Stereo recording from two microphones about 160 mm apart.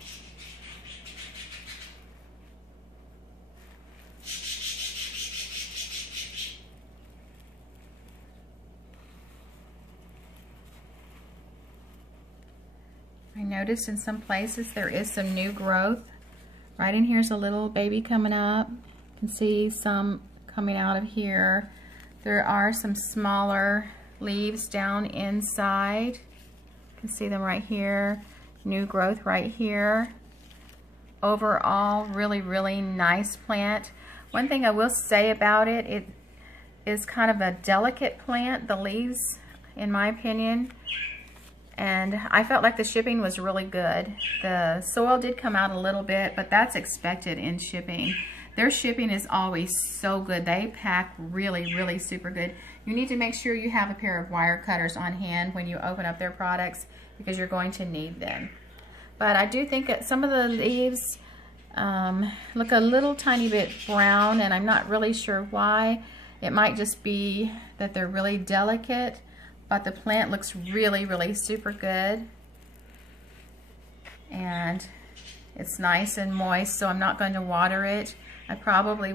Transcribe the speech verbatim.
I noticed in some places there is some new growth. Right in here is a little baby coming up. You can see some coming out of here. There are some smaller leaves down inside. You can see them right here. New growth right here. Overall, really, really nice plant. One thing I will say about it, it is kind of a delicate plant, the leaves, in my opinion. And I felt like the shipping was really good. The soil did come out a little bit, but that's expected in shipping. Their shipping is always so good. They pack really, really super good. You need to make sure you have a pair of wire cutters on hand when you open up their products because you're going to need them. But I do think that some of the leaves um, look a little tiny bit brown, and I'm not really sure why. It might just be that they're really delicate. But the plant looks really, really super good. And it's nice and moist, so I'm not going to water it. I probably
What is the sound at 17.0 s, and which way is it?
Speech, 40° right (ahead or behind).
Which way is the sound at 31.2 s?
10° right (ahead or behind).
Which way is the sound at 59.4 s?
20° right (ahead or behind).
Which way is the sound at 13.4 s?
Centre (ahead or behind).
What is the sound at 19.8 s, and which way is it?
A woman's voice, 30° right (ahead or behind).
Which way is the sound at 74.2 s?
15° right (ahead or behind).